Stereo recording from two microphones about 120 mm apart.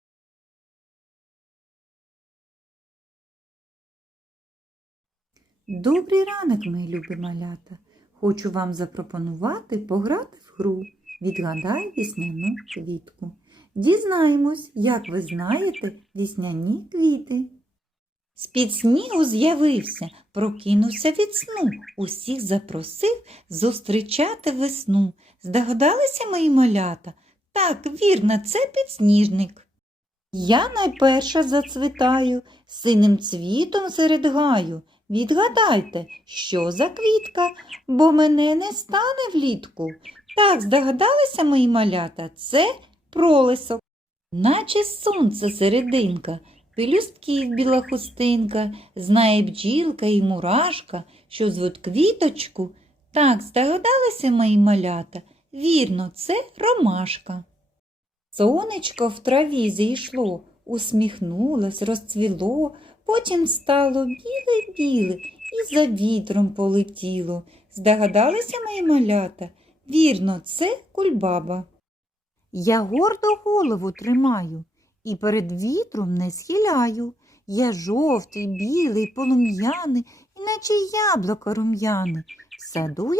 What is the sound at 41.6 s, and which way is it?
A woman's voice, 50° right (ahead or behind).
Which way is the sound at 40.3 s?
50° right (ahead or behind).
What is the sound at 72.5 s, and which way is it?
Speech, 25° left (ahead or behind).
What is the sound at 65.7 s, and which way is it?
Speech, 45° right (ahead or behind).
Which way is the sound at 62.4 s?
40° right (ahead or behind).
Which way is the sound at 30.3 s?
40° right (ahead or behind).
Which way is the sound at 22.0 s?
50° right (ahead or behind).